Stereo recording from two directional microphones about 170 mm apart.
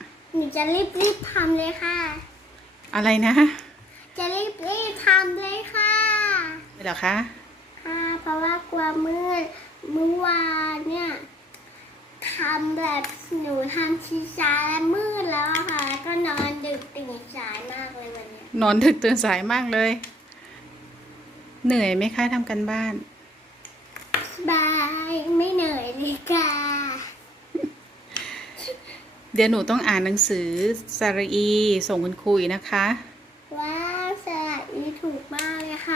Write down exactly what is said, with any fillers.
หนูจะรีบรีบทำเลยค่ะอะไรนะจะรีบรีบทำเลยค่ะเหรอคะค่ะเพราะว่ากลัวมืดเมื่อวานเนี่ยทำแบบหนูทำช้าๆและมืดแล้วค่ะแล้วก็นอนดึกตื่นสายมากเลยวันนี้นอนดึกตื่นสายมากเลยเหนื่อยไหมคะทำกันบ้านสบายไม่เหนื่อยเลยค่ะเดี๋ยวหนูต้องอ่านหนังสือสระอีส่งคุณครูนะคะว้าวสระอีถูกมากเลยค่ะ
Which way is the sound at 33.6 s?
10° left (ahead or behind).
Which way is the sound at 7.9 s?
15° left (ahead or behind).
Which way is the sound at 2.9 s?
5° left (ahead or behind).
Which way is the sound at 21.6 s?
5° left (ahead or behind).